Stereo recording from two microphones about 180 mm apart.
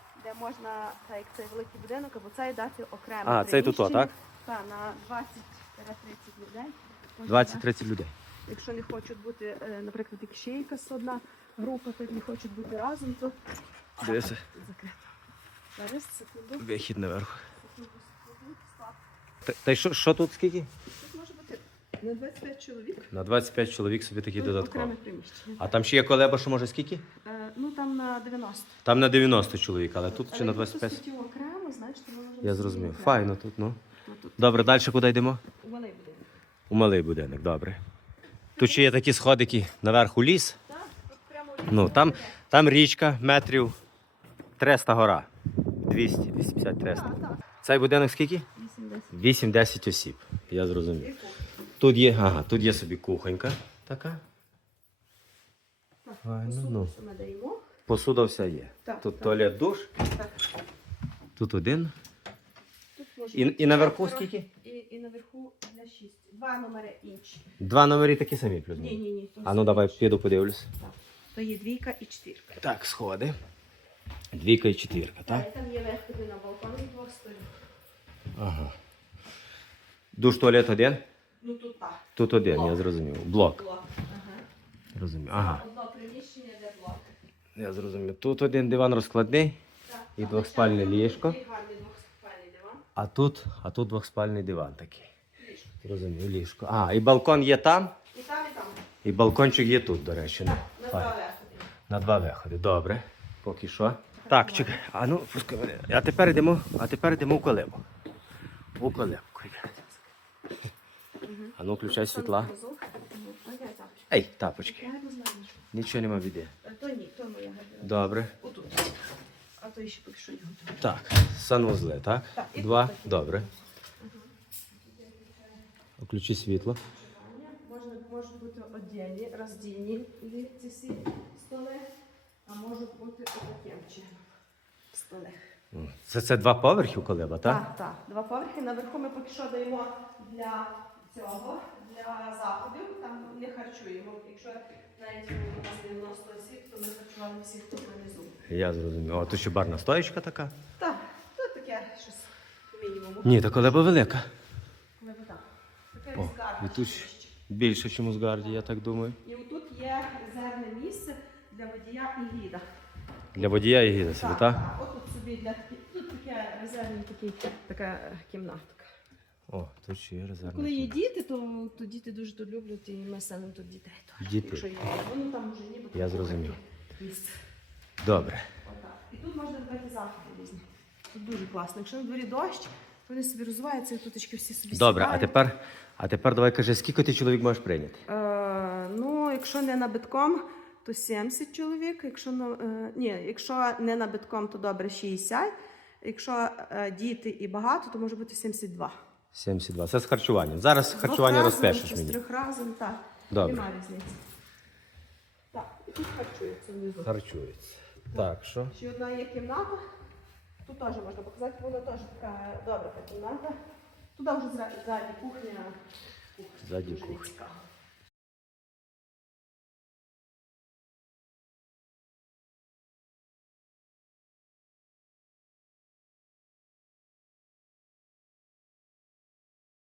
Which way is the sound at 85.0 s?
15° right (ahead or behind).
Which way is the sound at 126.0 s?
35° right (ahead or behind).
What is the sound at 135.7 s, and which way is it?
A man's voice, 15° right (ahead or behind).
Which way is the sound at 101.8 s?
15° right (ahead or behind).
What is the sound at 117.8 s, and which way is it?
A man's voice, 15° right (ahead or behind).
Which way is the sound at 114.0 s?
20° right (ahead or behind).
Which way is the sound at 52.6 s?
15° right (ahead or behind).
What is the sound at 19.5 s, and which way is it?
Speech, 5° right (ahead or behind).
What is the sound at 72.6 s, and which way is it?
Speech, 25° right (ahead or behind).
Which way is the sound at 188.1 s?
10° left (ahead or behind).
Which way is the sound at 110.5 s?
40° right (ahead or behind).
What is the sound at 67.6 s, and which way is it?
Speech, 25° right (ahead or behind).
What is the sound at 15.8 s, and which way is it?
Speech, 60° left (ahead or behind).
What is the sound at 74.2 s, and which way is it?
Speech, 35° right (ahead or behind).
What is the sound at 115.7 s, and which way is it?
Speech, 20° right (ahead or behind).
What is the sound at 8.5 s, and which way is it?
Speech, 10° left (ahead or behind).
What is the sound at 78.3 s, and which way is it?
Speech, 50° right (ahead or behind).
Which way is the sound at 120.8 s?
20° right (ahead or behind).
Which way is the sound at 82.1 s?
10° right (ahead or behind).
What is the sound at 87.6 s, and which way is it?
Speech, centre (ahead or behind).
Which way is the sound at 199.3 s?
20° right (ahead or behind).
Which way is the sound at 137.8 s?
Centre (ahead or behind).